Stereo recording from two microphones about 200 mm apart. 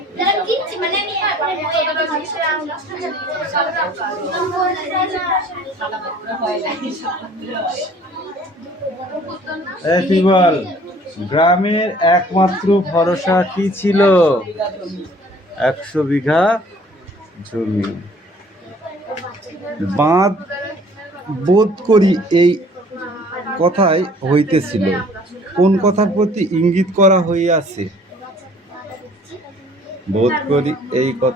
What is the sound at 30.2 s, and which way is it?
A man's voice, 35° right (ahead or behind).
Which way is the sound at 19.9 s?
15° right (ahead or behind).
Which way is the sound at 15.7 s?
5° left (ahead or behind).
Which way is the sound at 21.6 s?
20° right (ahead or behind).